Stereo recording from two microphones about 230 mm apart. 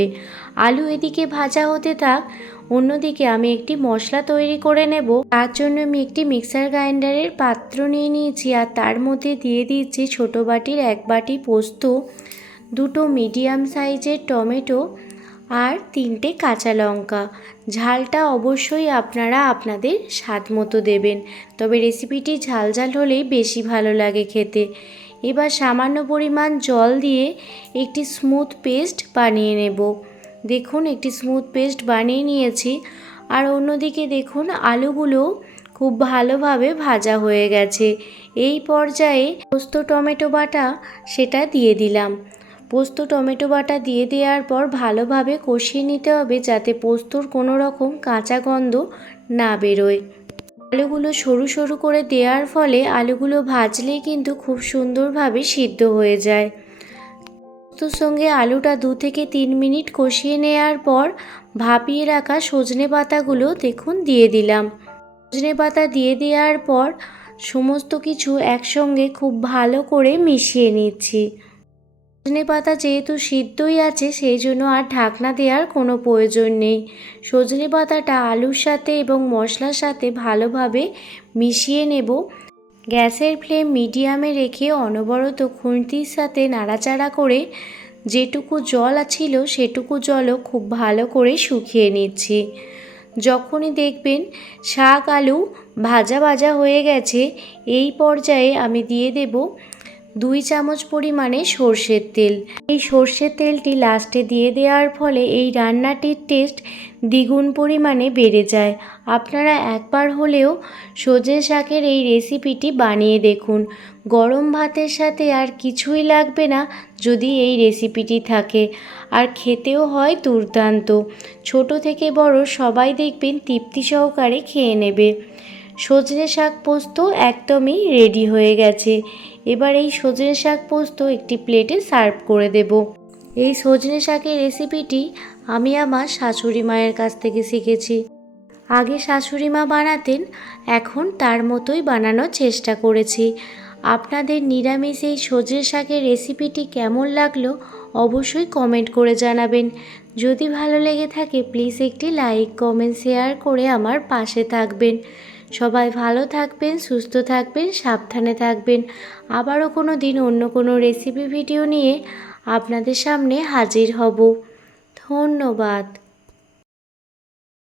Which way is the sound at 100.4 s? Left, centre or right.
Centre.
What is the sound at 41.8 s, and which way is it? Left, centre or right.
Speech, left.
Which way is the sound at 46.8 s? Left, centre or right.
Centre.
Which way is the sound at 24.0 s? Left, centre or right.
Centre.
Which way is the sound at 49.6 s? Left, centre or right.
Left.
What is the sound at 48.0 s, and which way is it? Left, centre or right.
A woman's voice, centre.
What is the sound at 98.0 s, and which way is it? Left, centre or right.
Speech, centre.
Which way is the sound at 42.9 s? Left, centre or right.
Centre.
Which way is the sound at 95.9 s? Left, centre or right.
Centre.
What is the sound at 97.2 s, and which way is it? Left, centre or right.
Speech, left.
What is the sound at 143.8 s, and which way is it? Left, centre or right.
A woman's voice, centre.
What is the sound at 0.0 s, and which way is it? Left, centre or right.
A woman's voice, centre.